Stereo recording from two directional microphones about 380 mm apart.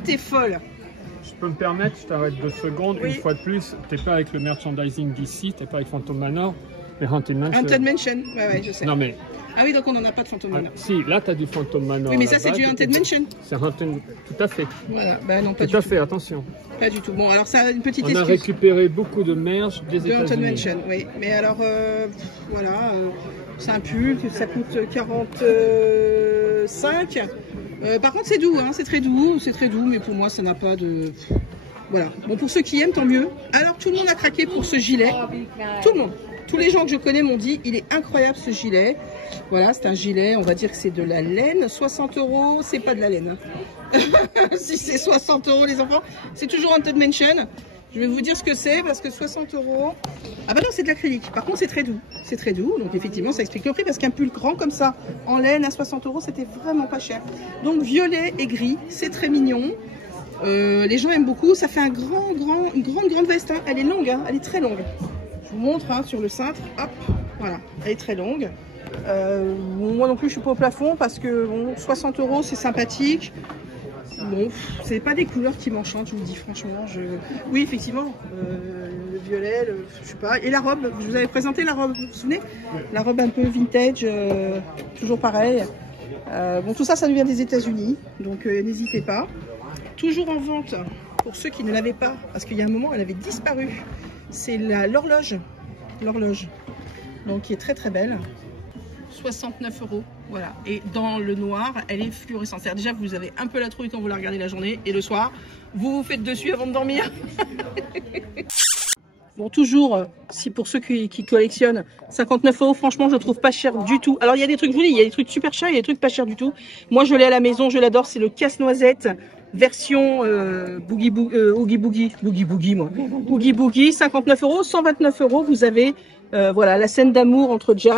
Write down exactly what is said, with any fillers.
T'es folle. Je peux me permettre, je t'arrête deux secondes, oui. Une fois de plus, t'es pas avec le merchandising d'ici, t'es pas avec Phantom Manor, mais Haunted Mansion. Haunted Mansion, ouais, ouais, je sais. Non mais... Ah oui, donc on n'en a pas de Phantom Manor. Ah, si, là t'as du Phantom Manor. Oui, mais ça c'est du Haunted Mansion. C'est Haunted, tout à fait. Voilà, bah non, pas tout du tout. Tout à fait, attention. Pas du tout. Bon, alors ça, une petite excuse. On a récupéré beaucoup de merch des États-Unis. De Haunted Mansion, oui. Mais alors, euh, voilà, euh, c'est un pull, ça coûte quarante-cinq. Euh, par contre, c'est doux, hein, c'est très doux, c'est très doux, mais pour moi, ça n'a pas de... Voilà. Bon, pour ceux qui aiment, tant mieux. Alors, tout le monde a craqué pour ce gilet. Tout le monde. Tous les gens que je connais m'ont dit, il est incroyable ce gilet. Voilà, c'est un gilet, on va dire que c'est de la laine. soixante euros, c'est pas de la laine. Si c'est soixante euros, les enfants, c'est toujours Haunted Mansion. Je vais vous dire ce que c'est, parce que soixante euros... Ah bah non, c'est de l'acrylique. Par contre, c'est très doux. C'est très doux, donc effectivement, ça explique le prix, parce qu'un pull grand comme ça, en laine à soixante euros, c'était vraiment pas cher. Donc, violet et gris, c'est très mignon. Euh, les gens aiment beaucoup. Ça fait un grand, grand, une grande, grande veste. Hein. Elle est longue, hein. Elle est très longue. Je vous montre hein, sur le cintre. Hop, voilà. Elle est très longue. Euh, moi non plus, je suis pas au plafond, parce que bon, soixante euros, c'est sympathique. Bon, c'est pas des couleurs qui m'enchantent, je vous dis franchement. Je... Oui, effectivement, euh, le violet, le, je sais pas. Et la robe, je vous avais présenté la robe, vous vous souvenez? La robe un peu vintage, euh, toujours pareil. Euh, bon, tout ça, ça nous vient des États-Unis, donc euh, n'hésitez pas. Toujours en vente, pour ceux qui ne l'avaient pas, parce qu'il y a un moment, elle avait disparu. C'est l'horloge, l'horloge, donc qui est très très belle. soixante-neuf euros, voilà. Et dans le noir, elle est fluorescente. Déjà, vous avez un peu la trouille quand vous la regardez la journée, et le soir, vous vous faites dessus avant de dormir. Bon, toujours, si pour ceux qui, qui collectionnent, cinquante-neuf euros, franchement, je trouve pas cher du tout. Alors, il y a des trucs, je vous dis, il y a des trucs super chers, il y a des trucs pas chers du tout. Moi, je l'ai à la maison, je l'adore, c'est le casse-noisette version euh, Boogie Boogie, euh, Oogie Boogie, Boogie Boogie, moi. Oogie Boogie, cinquante-neuf euros, cent vingt-neuf euros, vous avez, euh, voilà, la scène d'amour entre Jack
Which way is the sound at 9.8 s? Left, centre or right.
Left.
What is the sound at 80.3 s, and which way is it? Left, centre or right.
Speech, centre.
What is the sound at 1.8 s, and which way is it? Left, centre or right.
Speech, centre.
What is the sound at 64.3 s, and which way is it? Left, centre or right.
A woman's voice, centre.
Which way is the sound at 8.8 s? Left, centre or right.
Centre.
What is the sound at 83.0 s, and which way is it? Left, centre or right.
Speech, left.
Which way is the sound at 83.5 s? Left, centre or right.
Centre.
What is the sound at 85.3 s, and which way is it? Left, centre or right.
Speech, centre.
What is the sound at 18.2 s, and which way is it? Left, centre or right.
Speech, centre.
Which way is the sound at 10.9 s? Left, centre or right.
Centre.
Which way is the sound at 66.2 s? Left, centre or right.
Centre.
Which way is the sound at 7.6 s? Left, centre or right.
Centre.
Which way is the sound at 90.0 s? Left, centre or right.
Centre.